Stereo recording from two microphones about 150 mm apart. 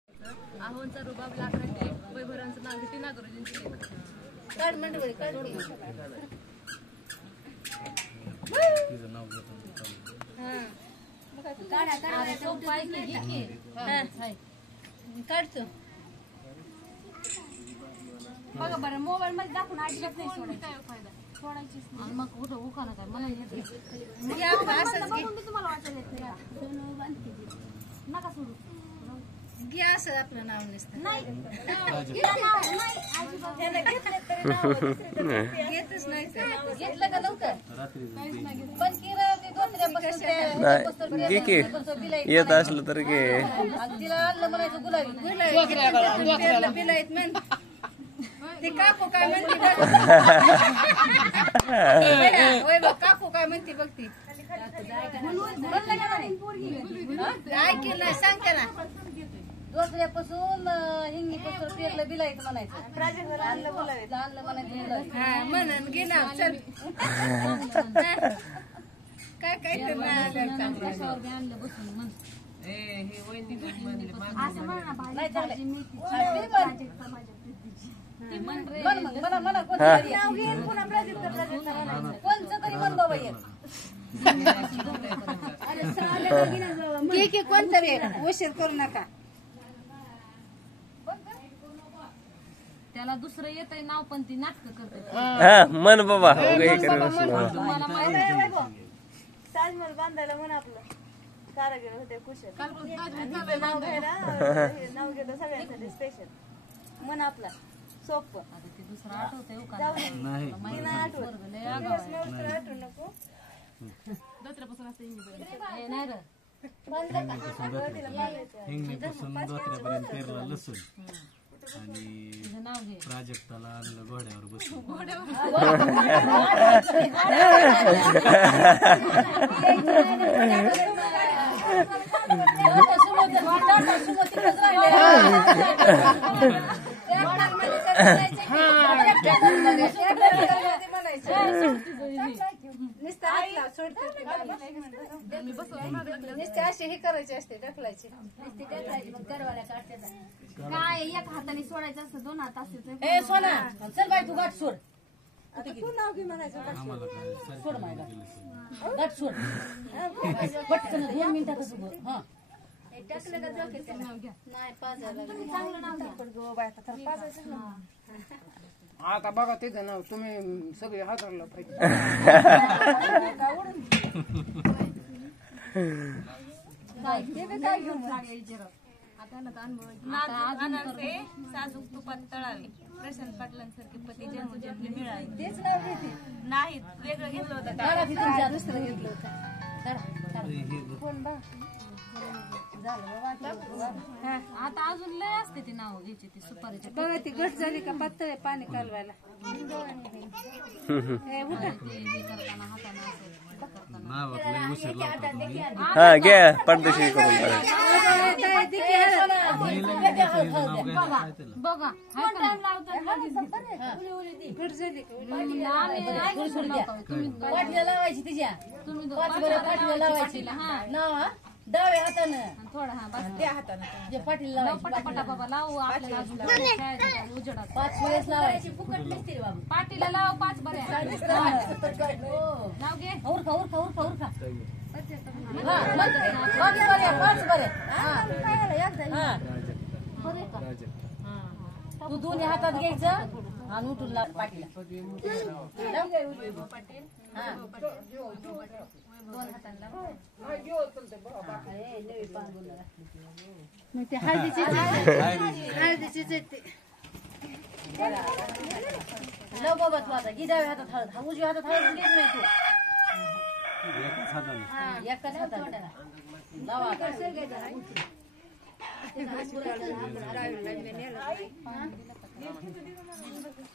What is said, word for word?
आहोंचा रुबाब लाकडाचे वैभवरांचं नाव घेते ना गुरुजींची काढ मंडळी काढ तिचं नाव घेतो हां काढा काढा तो पाय की हां काढतो बघा बरं मोबाईल मध्ये दाखवून अजिबात नाही सोडायचं फायदा सोडायचीच नाही मग कुठं उखाणा काय मला येत नाही या असंच घे मी तुम्हाला वाचायला येत नाही सोनो बांधते नका सोडू घे असं आपलं नाव नसतं नाही नाव नाही अजिबात त्याला घेतलं तरी नाव घेतच नाही घेतलं का नव्हतं काहीच नाही घेतलं पण किरा ते दोन घे की येत असलं तर घे तिला आणलं म्हणायचं गुलाबी गुलाबी बिलाईत म्हण ते काकू काय म्हणते बघ काकू काय म्हणते बघ ती ऐकेल नाही सांगते ना दोसऱ्यापासून हिंगी पासून पेरलं बिलायचं म्हणायचं आणलं म्हणायचं हा म्हणून घे ना चल काय काय आणलं बसून म्हण हे वहिनी असं म्हणा भाजी मेथी मला मला कोणतं नाव घेईन पुन्हा प्राजक्ता कोणचं तरी म्हण बाबा येत ठीक आहे कोणतं वेळ उशीर करू नका त्याला दुसरं येत नाव पण ती नाटक करते मन बाबा ताजमहल बांधायला म्हण आपलं कारागीर होते कुशल नाव घ्यायला नाव घेतो सगळ्यांसाठी स्पेशल मन आपला सोप आता ते दुसरं आठवतंय नाही महिना आठवत आठवू नको दसऱ्यापासून असं हिंगी नाही रे हिंगी पासून दसऱ्यापर्यंत पेरला लसूण आणि प्राजक्ताला आणलं घोड्यावर बसून असे हे करायचे असते ढकलायचे काय एक हाताने सोडायचं असतं दोन हात असते सोना चल बाई तू गाठ सोड तू नाव घे म्हणायचं सोड मायला गाठ सोड पटकन दोन मिनिटात हा टाकलं का जाऊ नाव घ्या नाही पाच चांगलं नाव घ्या आता बघा तिथं नाव तुम्ही सगळे हाताळलं पाहिजे साजूक तुपात तळावे प्रशांत पाटलांसारखे पती जन्मजन्मी मिळाले तेच नाव घेते नाहीत वेगळं घेतलं होतं दुसरं घेतलं होतं आता अजून लय असते ती नाव घ्यायची ती सुपारीच्या बघा ती घट झाली का पातळ पाणी कालवायला हा घ्या पडदेशी बघा लावायची तिच्या तुम्ही लावायची नाव डाव्या हातानं थोडा हा बस त्या हातानं जे पाटील लावायची पटापटा बाबा लावू आपल्याला अजून उजेडात पाच वेळेस लावायची फुकट नसते रे बाबा पाटीला लाव पाच बऱ्या नाव घे उरका उरका उरका उरका पाच बऱ्या पाच बऱ्या हा बरे का तू दोन्ही हातात घ्यायचं आणि उठून लाव पाटीला पाटील हा दोन हातांना मग ते हळदीची हळदीची लव बाबा तू आता गिदाव्या हातात हळद हा उजव्या हातात हळद घेत नाही तू एकाच हाताला लावा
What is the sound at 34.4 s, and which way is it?
Speech, 10° left (ahead or behind).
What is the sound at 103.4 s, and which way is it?
A woman's voice, 25° left (ahead or behind).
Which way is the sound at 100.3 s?
55° left (ahead or behind).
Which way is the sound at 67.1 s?
15° left (ahead or behind).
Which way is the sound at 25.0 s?
15° right (ahead or behind).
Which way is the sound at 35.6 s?
90° left.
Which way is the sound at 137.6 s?
10° left (ahead or behind).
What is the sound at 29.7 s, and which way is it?
A woman's voice, 90° left.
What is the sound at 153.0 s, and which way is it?
A woman's voice, 60° right (ahead or behind).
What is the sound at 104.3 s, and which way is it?
A man's voice, 15° left (ahead or behind).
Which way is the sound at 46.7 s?
90° left.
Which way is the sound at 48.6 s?
90° left.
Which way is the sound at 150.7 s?
25° right (ahead or behind).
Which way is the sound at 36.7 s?
Centre (ahead or behind).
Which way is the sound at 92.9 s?
75° left (ahead or behind).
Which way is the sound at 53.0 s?
90° left.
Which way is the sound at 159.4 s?
10° left (ahead or behind).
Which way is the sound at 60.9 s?
5° right (ahead or behind).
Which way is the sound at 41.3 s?
20° left (ahead or behind).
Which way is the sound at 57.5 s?
90° left.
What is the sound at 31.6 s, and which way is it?
A woman's voice, 90° left.